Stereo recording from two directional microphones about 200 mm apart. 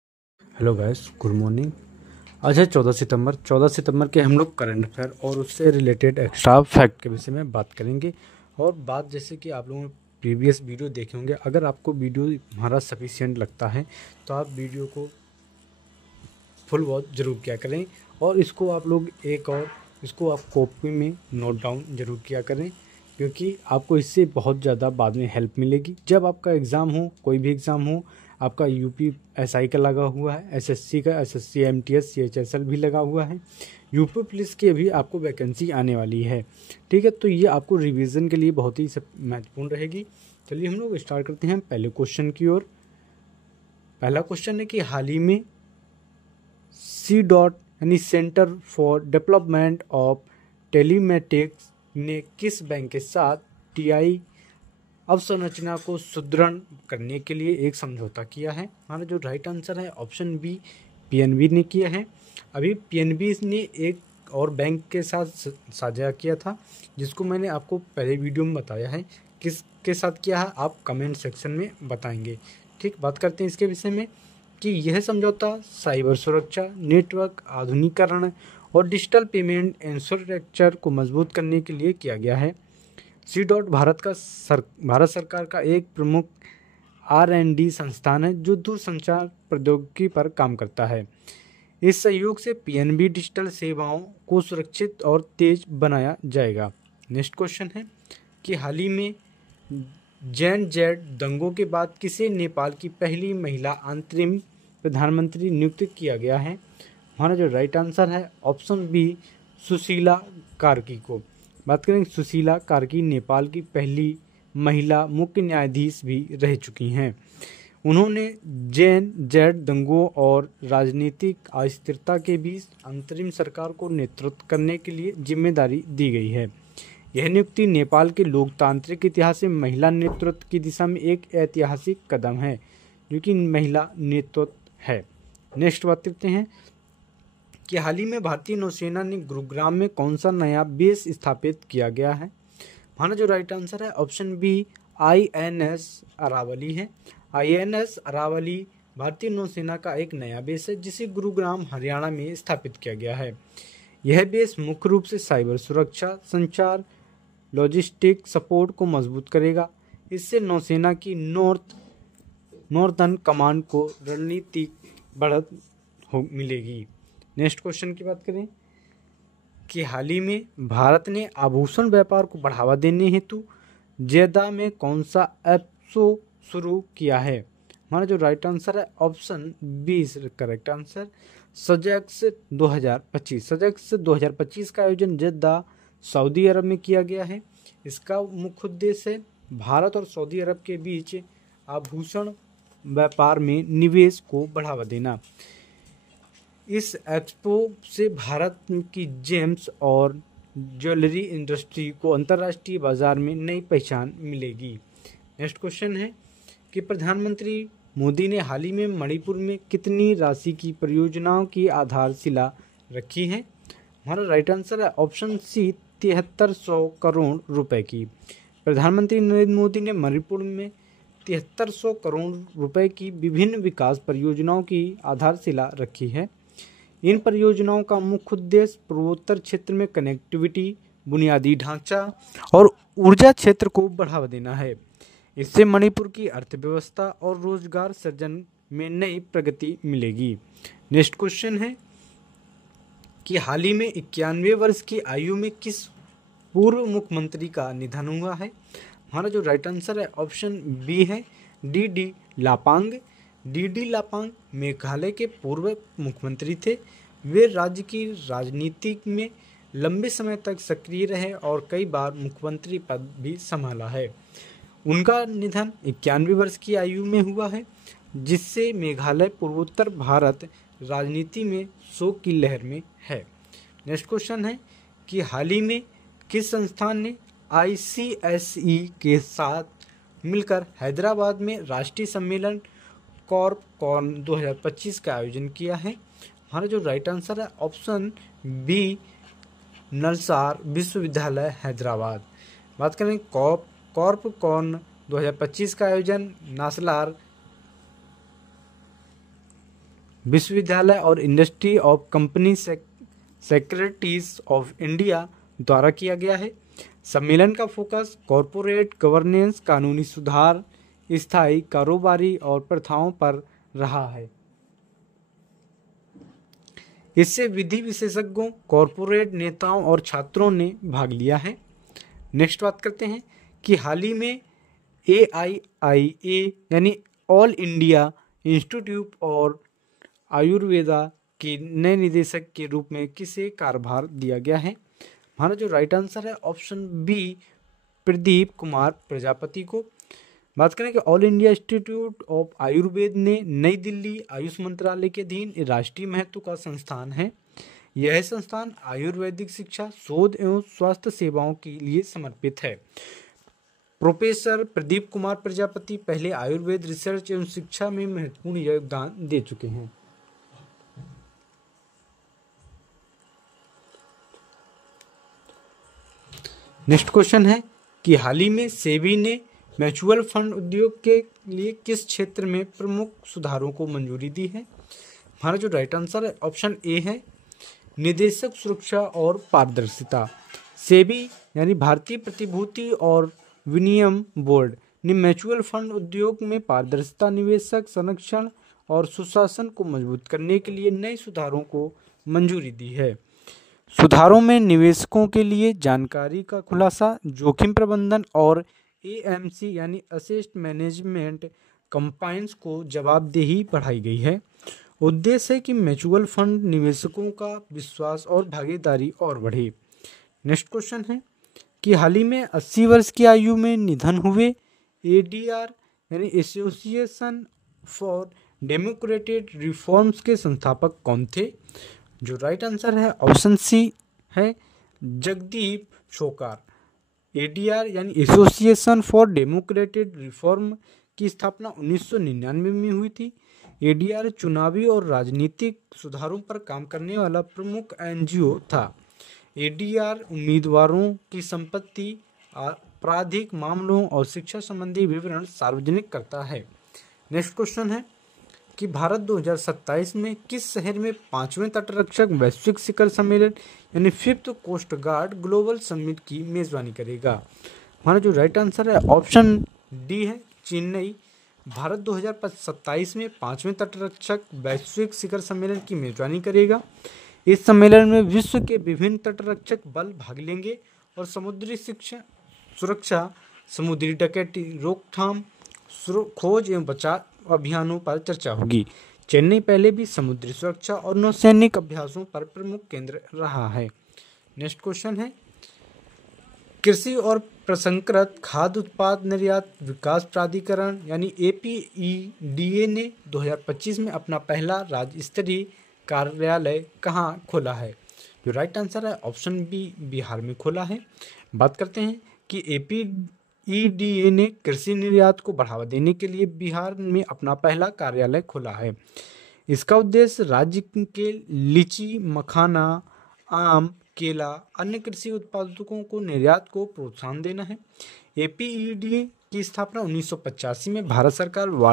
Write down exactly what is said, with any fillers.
Hello guys, good morning. आज है चौदह सितंबर। चौदह सितंबर के हम लोग करंट अफेयर और उससे रिलेटेड एक्स्ट्रा फैक्ट के विषय में बात करेंगे। और बात जैसे कि आप लोगों ने प्रीवियस वीडियो देखे होंगे, अगर आपको वीडियो हमारा सफिशिएंट लगता है तो आप वीडियो को फुल वॉच ज़रूर किया करें और इसको आप लोग एक और इसको आप कॉपी में नोट डाउन ज़रूर किया करें, क्योंकि आपको इससे बहुत ज़्यादा बाद में हेल्प मिलेगी। जब आपका एग्ज़ाम हो, कोई भी एग्ज़ाम हो, आपका यूपी एसआई का लगा हुआ है, एसएससी का, एसएससी एमटीएस सीएचएसएल भी लगा हुआ है, यूपी पुलिस की भी आपको वैकेंसी आने वाली है। ठीक है, तो ये आपको रिवीजन के लिए बहुत ही महत्वपूर्ण रहेगी। चलिए हम लोग स्टार्ट करते हैं पहले क्वेश्चन की ओर। पहला क्वेश्चन है कि हाल ही में सी डॉट यानी centre for development of telematics ने किस बैंक के साथ टीआई अवसंरचना को सुदृढ़ करने के लिए एक समझौता किया है? हमारा जो राइट आंसर है ऑप्शन बी, पीएनबी ने किया है। अभी पीएनबी ने एक और बैंक के साथ साझा किया था, जिसको मैंने आपको पहले वीडियो में बताया है। किसके साथ किया है आप कमेंट सेक्शन में बताएंगे। ठीक, बात करते हैं इसके विषय में कि यह समझौता साइबर सुरक्षा, नेटवर्क आधुनिकीकरण और डिजिटल पेमेंट इंफ्रास्ट्रक्चर को मजबूत करने के लिए किया गया है। सी डॉट भारत का सर भारत सरकार का एक प्रमुख आर एंड डी संस्थान है जो दूरसंचार प्रौद्योगिकी पर काम करता है। इस सहयोग से पीएनबी डिजिटल सेवाओं को सुरक्षित और तेज बनाया जाएगा। नेक्स्ट क्वेश्चन है कि हाल ही में जैन जेड दंगों के बाद किसे नेपाल की पहली महिला अंतरिम प्रधानमंत्री नियुक्त किया गया है? हमारा जो राइट आंसर है ऑप्शन बी, सुशीला कार्की को। बात करें सुशीला कार्की नेपाल की पहली महिला मुख्य न्यायाधीश भी रह चुकी हैं। उन्होंने जैन जेड दंगों और राजनीतिक अस्थिरता के बीच अंतरिम सरकार को नेतृत्व करने के लिए जिम्मेदारी दी गई है। यह नियुक्ति नेपाल के लोकतांत्रिक इतिहास में महिला नेतृत्व की दिशा में एक ऐतिहासिक कदम है, जो कि महिला नेतृत्व है। नेक्स्ट बात करते हैं कि हाल ही में भारतीय नौसेना ने गुरुग्राम में कौन सा नया बेस स्थापित किया गया है? हमारा जो राइट आंसर है ऑप्शन बी, आईएनएस अरावली है। आईएनएस अरावली भारतीय नौसेना का एक नया बेस है, जिसे गुरुग्राम हरियाणा में स्थापित किया गया है। यह बेस मुख्य रूप से साइबर सुरक्षा, संचार, लॉजिस्टिक सपोर्ट को मजबूत करेगा। इससे नौसेना की नॉर्थ नॉर्थर्न कमांड को रणनीतिक बढ़त हो मिलेगी। नेक्स्ट क्वेश्चन की बात करें कि हाल ही में भारत ने आभूषण व्यापार को बढ़ावा देने हेतु जेद्दा में कौन सा एप्सो शुरू किया है? हमारा जो राइट आंसर है ऑप्शन बी करेक्ट आंसर, सजेक्स दो हज़ार पच्चीस। सजेक्स दो हज़ार पच्चीस का आयोजन जेद्दा सऊदी अरब में किया गया है। इसका मुख्य उद्देश्य है भारत और सऊदी अरब के बीच आभूषण व्यापार में निवेश को बढ़ावा देना। इस एक्सपो से भारत की जेम्स और ज्वेलरी इंडस्ट्री को अंतर्राष्ट्रीय बाजार में नई पहचान मिलेगी। नेक्स्ट क्वेश्चन है कि प्रधानमंत्री मोदी ने हाल ही में मणिपुर में कितनी राशि की परियोजनाओं की आधारशिला रखी है? हमारा राइट आंसर है ऑप्शन सी, तिहत्तर सौ करोड़ रुपए की। प्रधानमंत्री नरेंद्र मोदी ने मणिपुर में तिहत्तर सौ करोड़ रुपए की विभिन्न विकास परियोजनाओं की आधारशिला रखी है। इन परियोजनाओं का मुख्य उद्देश्य पूर्वोत्तर क्षेत्र में कनेक्टिविटी, बुनियादी ढांचा और ऊर्जा क्षेत्र को बढ़ावा देना है। इससे मणिपुर की अर्थव्यवस्था और रोजगार सृजन में नई प्रगति मिलेगी। नेक्स्ट क्वेश्चन है कि हाल ही में इक्यानवे वर्ष की आयु में किस पूर्व मुख्यमंत्री का निधन हुआ है? हमारा जो राइट आंसर है ऑप्शन बी है, D D Lapang. D D Lapang Meghalaya के पूर्व मुख्यमंत्री थे। वे राज्य की राजनीति में लंबे समय तक सक्रिय रहे और कई बार मुख्यमंत्री पद भी संभाला है। उनका निधन इक्यानवे वर्ष की आयु में हुआ है, जिससे मेघालय पूर्वोत्तर भारत राजनीति में शोक की लहर में है। नेक्स्ट क्वेश्चन है कि हाल ही में किस संस्थान ने आई सी एस ई के साथ मिलकर हैदराबाद में राष्ट्रीय सम्मेलन कॉर्प कॉन दो हज़ार पच्चीस का आयोजन किया है। हमारा जो राइट आंसर है ऑप्शन बी, नलसार विश्वविद्यालय हैदराबाद। बात करें कॉर्प कॉर्प कॉन दो हज़ार पच्चीस का आयोजन नासलार विश्वविद्यालय और industry of company secretaries of India द्वारा किया गया है। सम्मेलन का फोकस कॉरपोरेट गवर्नेंस, कानूनी सुधार, स्थायी कारोबारी और प्रथाओं पर रहा है। इससे विधि विशेषज्ञों, कॉरपोरेट नेताओं और छात्रों ने भाग लिया है। नेक्स्ट बात करते हैं कि हाल ही में ए आई आई ए यानी ऑल इंडिया इंस्टीट्यूट और आयुर्वेदा के नए निदेशक के रूप में किसे कार्यभार दिया गया है। हमारा जो राइट आंसर है ऑप्शन बी, प्रदीप कुमार प्रजापति को। बात करें कि all India institute of Ayurveda ने नई दिल्ली आयुष मंत्रालय के अधीन राष्ट्रीय महत्व का संस्थान है। यह संस्थान आयुर्वेदिक शिक्षा, शोध एवं स्वास्थ्य सेवाओं के लिए समर्पित है। प्रोफेसर प्रदीप कुमार प्रजापति पहले आयुर्वेद रिसर्च एवं शिक्षा में महत्वपूर्ण योगदान दे चुके हैं। नेक्स्ट क्वेश्चन है कि हाल ही में सेबी ने म्यूचुअल फंड उद्योग के लिए किस क्षेत्र में प्रमुख सुधारों को मंजूरी दी है। हमारा जो राइट आंसर है ऑप्शन ए है, निदेशक सुरक्षा और पारदर्शिता। सेबी यानी भारतीय प्रतिभूति और विनियम बोर्ड ने म्यूचुअल फंड उद्योग में पारदर्शिता, निवेशक संरक्षण और सुशासन को मजबूत करने के लिए नए सुधारों को मंजूरी दी है। सुधारों में निवेशकों के लिए जानकारी का खुलासा, जोखिम प्रबंधन और ए एम सी यानी असेस्ट मैनेजमेंट कंपाइंस को जवाबदेही बढ़ाई गई है। उद्देश्य है कि म्यूचुअल फंड निवेशकों का विश्वास और भागीदारी और बढ़े। नेक्स्ट क्वेश्चन है कि हाल ही में अस्सी वर्ष की आयु में निधन हुए ए डी आर यानी एसोसिएशन फॉर डेमोक्रेटिक रिफॉर्म्स के संस्थापक कौन थे। जो राइट आंसर है ऑप्शन सी है, जगदीप छोकार। ए डी आर यानी एसोसिएशन फॉर डेमोक्रेटिक रिफॉर्म की स्थापना उन्नीस सौ निन्यानवे में हुई थी। ए डी आर चुनावी और राजनीतिक सुधारों पर काम करने वाला प्रमुख एन जी ओ था। ए डी आर उम्मीदवारों की संपत्ति, आपराधिक मामलों और शिक्षा संबंधी विवरण सार्वजनिक करता है। नेक्स्ट क्वेश्चन है कि भारत दो हज़ार सत्ताईस में किस शहर में पांचवें तटरक्षक वैश्विक शिखर सम्मेलन यानी fifth coast guard global summit की मेजबानी करेगा। हमारा जो राइट आंसर है ऑप्शन डी है, चेन्नई। भारत दो हज़ार सत्ताईस में पांचवें तटरक्षक वैश्विक शिखर सम्मेलन की मेजबानी करेगा। इस सम्मेलन में विश्व के विभिन्न तटरक्षक बल भाग लेंगे और समुद्री शिक्षा, सुरक्षा, समुद्री डकैती रोकथाम, खोज एवं बचाव अभियानों पर चर्चा होगी। चेन्नई पहले भी समुद्री सुरक्षा और नौसैनिक अभ्यासों पर प्रमुख केंद्र रहा है। नेक्स्ट क्वेश्चन है कृषि और प्रसंस्कृत खाद्य उत्पाद निर्यात विकास प्राधिकरण यानी A P E D A ने दो हज़ार पच्चीस में अपना पहला राज्य स्तरीय कार्यालय कहाँ खोला है। जो राइट आंसर है ऑप्शन बी, बिहार में खोला है। बात करते हैं कि A P E D A ने कृषि निर्यात को बढ़ावा देने के लिए बिहार में अपना पहला कार्यालय खोला है। इसका उद्देश्य राज्य के लीची, मखाना, आम, केला, अन्य कृषि उत्पादकों को निर्यात को प्रोत्साहन देना है। A P E D A की स्थापना उन्नीस सौ पचासी में भारत सरकार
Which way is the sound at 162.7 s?
40° right (ahead or behind).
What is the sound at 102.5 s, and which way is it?
Speech, 5° left (ahead or behind).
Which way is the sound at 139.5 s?
45° right (ahead or behind).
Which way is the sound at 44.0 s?
50° right (ahead or behind).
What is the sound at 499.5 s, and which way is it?
Speech, 55° right (ahead or behind).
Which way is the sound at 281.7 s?
50° right (ahead or behind).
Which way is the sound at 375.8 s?
45° right (ahead or behind).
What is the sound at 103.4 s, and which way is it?
Speech, 45° right (ahead or behind).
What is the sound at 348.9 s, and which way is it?
Speech, 50° right (ahead or behind).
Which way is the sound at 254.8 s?
Centre (ahead or behind).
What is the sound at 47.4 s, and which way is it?
A man's voice, 45° right (ahead or behind).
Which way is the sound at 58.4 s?
Centre (ahead or behind).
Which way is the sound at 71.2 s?
50° right (ahead or behind).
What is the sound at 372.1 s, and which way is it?
Speech, 5° left (ahead or behind).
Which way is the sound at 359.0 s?
40° right (ahead or behind).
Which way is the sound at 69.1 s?
50° right (ahead or behind).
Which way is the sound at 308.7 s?
50° right (ahead or behind).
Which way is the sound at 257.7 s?
50° right (ahead or behind).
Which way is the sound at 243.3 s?
50° right (ahead or behind).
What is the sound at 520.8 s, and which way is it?
Speech, 55° right (ahead or behind).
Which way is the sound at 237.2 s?
50° right (ahead or behind).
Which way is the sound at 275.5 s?
50° right (ahead or behind).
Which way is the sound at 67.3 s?
Centre (ahead or behind).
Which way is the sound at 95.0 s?
50° right (ahead or behind).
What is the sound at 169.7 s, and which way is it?
Speech, 55° right (ahead or behind).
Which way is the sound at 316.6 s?
55° right (ahead or behind).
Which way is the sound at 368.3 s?
45° right (ahead or behind).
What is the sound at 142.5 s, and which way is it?
A man's voice, 45° right (ahead or behind).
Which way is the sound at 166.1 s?
45° right (ahead or behind).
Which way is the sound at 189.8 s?
40° right (ahead or behind).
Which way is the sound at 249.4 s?
50° right (ahead or behind).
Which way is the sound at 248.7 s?
50° right (ahead or behind).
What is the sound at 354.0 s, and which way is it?
Speech, 45° right (ahead or behind).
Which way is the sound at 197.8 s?
45° right (ahead or behind).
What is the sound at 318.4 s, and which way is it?
A woman's voice, 50° right (ahead or behind).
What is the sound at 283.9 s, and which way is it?
Speech, 40° right (ahead or behind).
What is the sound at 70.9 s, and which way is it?
Speech, 45° right (ahead or behind).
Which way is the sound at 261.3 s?
Centre (ahead or behind).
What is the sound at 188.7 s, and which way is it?
Speech, 45° right (ahead or behind).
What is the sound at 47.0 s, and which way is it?
Speech, 45° right (ahead or behind).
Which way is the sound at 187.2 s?
50° right (ahead or behind).